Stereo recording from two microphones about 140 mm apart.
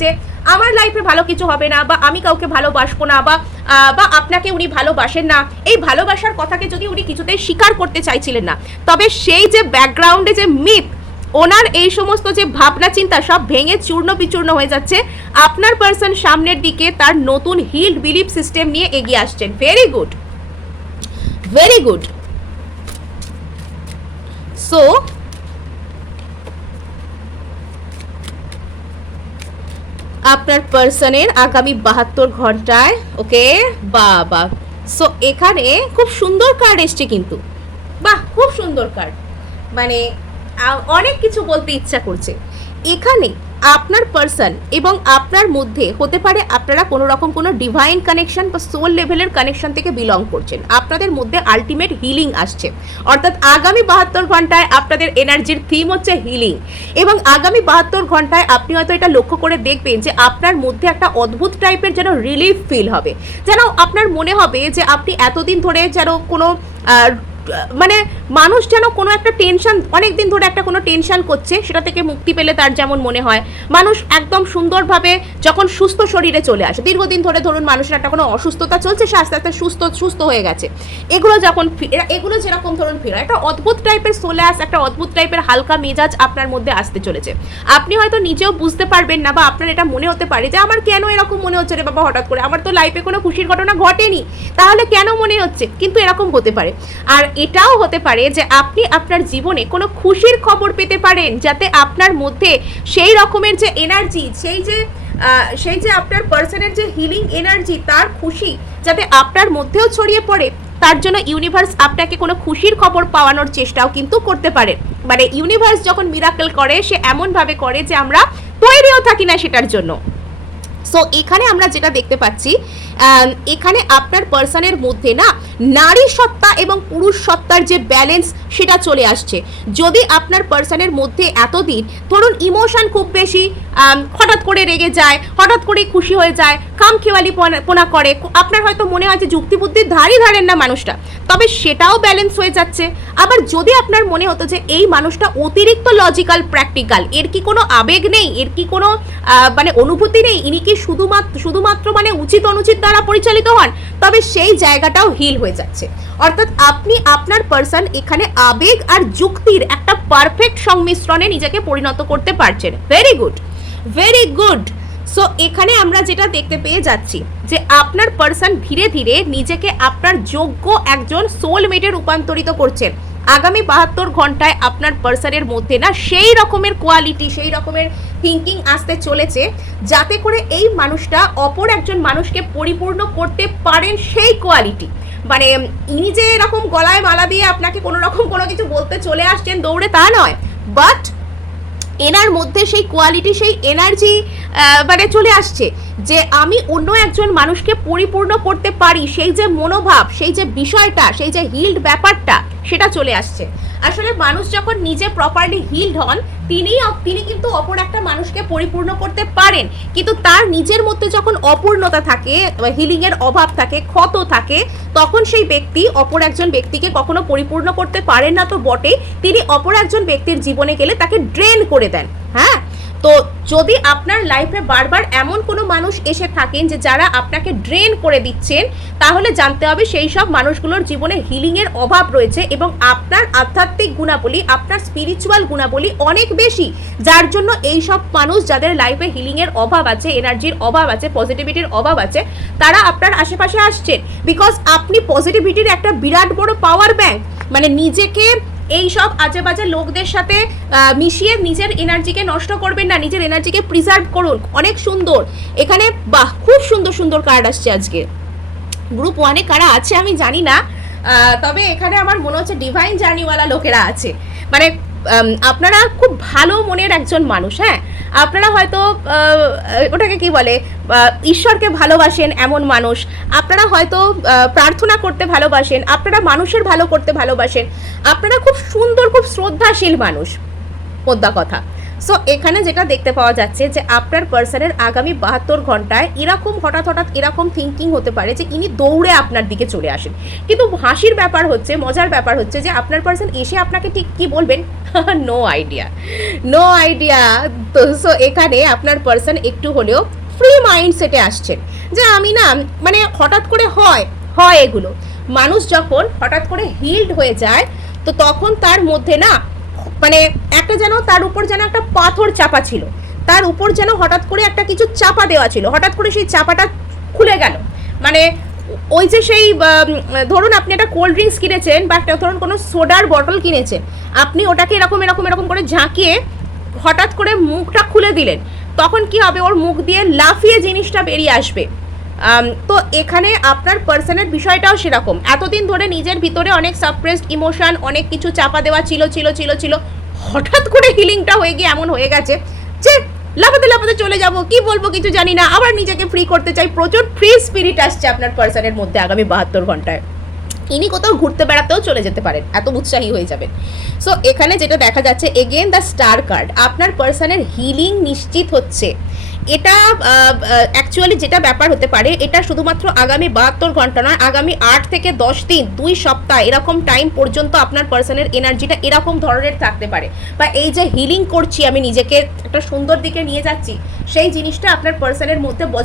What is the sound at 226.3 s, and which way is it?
A woman's voice, 5° right (ahead or behind).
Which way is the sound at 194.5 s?
5° right (ahead or behind).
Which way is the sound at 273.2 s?
15° right (ahead or behind).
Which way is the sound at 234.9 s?
15° right (ahead or behind).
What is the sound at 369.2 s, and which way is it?
A woman's voice, 25° left (ahead or behind).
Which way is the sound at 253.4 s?
30° right (ahead or behind).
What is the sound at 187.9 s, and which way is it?
A woman's voice, 15° left (ahead or behind).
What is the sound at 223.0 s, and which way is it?
A woman's voice, 45° right (ahead or behind).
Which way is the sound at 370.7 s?
30° left (ahead or behind).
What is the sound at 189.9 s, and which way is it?
A woman's voice, 15° right (ahead or behind).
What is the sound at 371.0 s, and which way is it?
A woman's voice, 50° left (ahead or behind).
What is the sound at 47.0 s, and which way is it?
A woman's voice, 30° right (ahead or behind).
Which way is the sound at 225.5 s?
20° right (ahead or behind).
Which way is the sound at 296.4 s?
25° right (ahead or behind).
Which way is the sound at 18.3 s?
15° left (ahead or behind).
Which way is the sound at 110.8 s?
Centre (ahead or behind).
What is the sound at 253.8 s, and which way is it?
A woman's voice, 10° right (ahead or behind).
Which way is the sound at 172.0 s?
20° right (ahead or behind).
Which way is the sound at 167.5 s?
10° left (ahead or behind).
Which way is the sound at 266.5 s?
15° right (ahead or behind).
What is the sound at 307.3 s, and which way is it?
A woman's voice, 50° left (ahead or behind).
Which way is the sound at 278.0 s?
30° right (ahead or behind).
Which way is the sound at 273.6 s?
25° right (ahead or behind).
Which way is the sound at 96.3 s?
20° right (ahead or behind).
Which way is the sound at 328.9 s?
10° right (ahead or behind).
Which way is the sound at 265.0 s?
25° right (ahead or behind).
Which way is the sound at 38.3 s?
30° left (ahead or behind).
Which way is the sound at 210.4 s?
25° right (ahead or behind).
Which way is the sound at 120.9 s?
30° right (ahead or behind).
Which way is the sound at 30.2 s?
35° right (ahead or behind).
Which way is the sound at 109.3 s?
15° right (ahead or behind).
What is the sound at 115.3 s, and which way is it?
A woman's voice, 30° right (ahead or behind).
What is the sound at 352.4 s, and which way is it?
A woman's voice, 25° left (ahead or behind).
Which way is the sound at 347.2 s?
5° left (ahead or behind).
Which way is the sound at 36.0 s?
45° right (ahead or behind).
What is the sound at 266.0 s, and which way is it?
A woman's voice, centre (ahead or behind).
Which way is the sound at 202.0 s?
5° right (ahead or behind).